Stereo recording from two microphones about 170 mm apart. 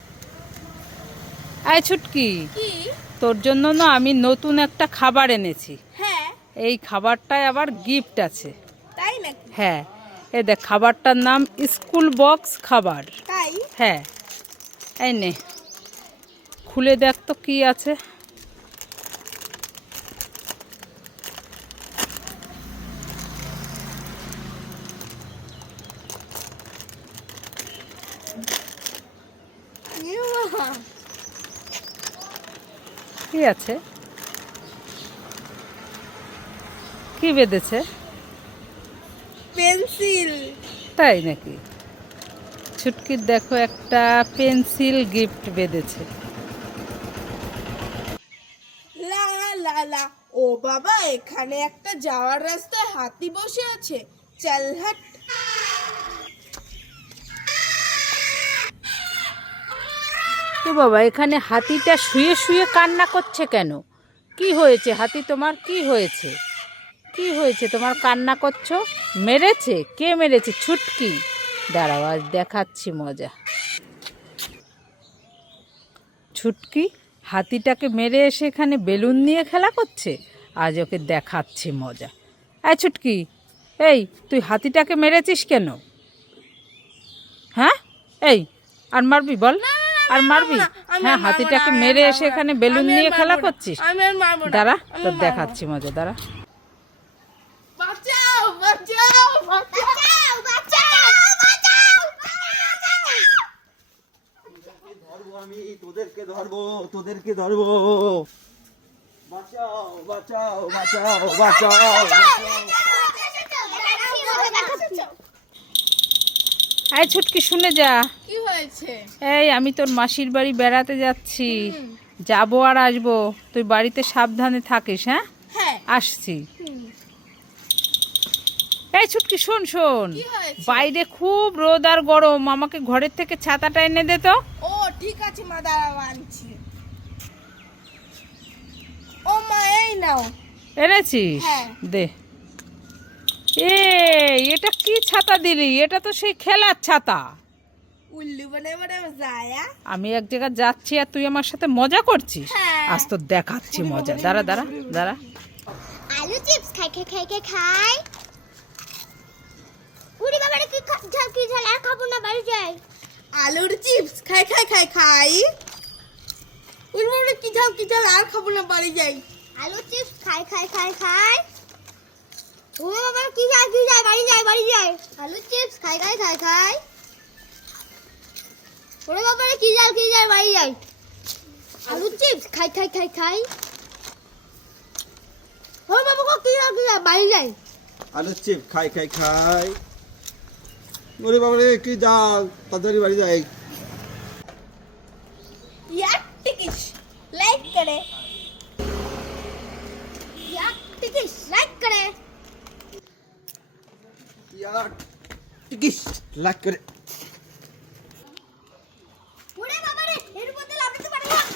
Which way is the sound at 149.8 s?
5° left (ahead or behind).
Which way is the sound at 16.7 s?
5° left (ahead or behind).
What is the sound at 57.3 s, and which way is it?
Chicken, 50° right (ahead or behind).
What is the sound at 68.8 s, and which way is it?
Speech, 30° left (ahead or behind).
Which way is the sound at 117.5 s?
Centre (ahead or behind).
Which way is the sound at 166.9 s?
25° left (ahead or behind).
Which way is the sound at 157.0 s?
5° left (ahead or behind).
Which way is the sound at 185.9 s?
20° left (ahead or behind).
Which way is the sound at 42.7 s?
Centre (ahead or behind).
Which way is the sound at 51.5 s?
30° left (ahead or behind).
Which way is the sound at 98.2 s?
25° left (ahead or behind).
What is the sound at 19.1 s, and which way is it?
Typing, 10° left (ahead or behind).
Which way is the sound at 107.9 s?
45° left (ahead or behind).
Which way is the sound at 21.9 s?
10° left (ahead or behind).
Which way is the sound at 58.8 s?
35° right (ahead or behind).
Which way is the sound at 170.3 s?
15° left (ahead or behind).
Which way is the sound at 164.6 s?
25° left (ahead or behind).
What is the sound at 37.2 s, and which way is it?
Speech, 5° left (ahead or behind).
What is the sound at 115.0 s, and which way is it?
Speech, 30° left (ahead or behind).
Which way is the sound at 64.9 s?
Centre (ahead or behind).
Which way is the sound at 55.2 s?
50° right (ahead or behind).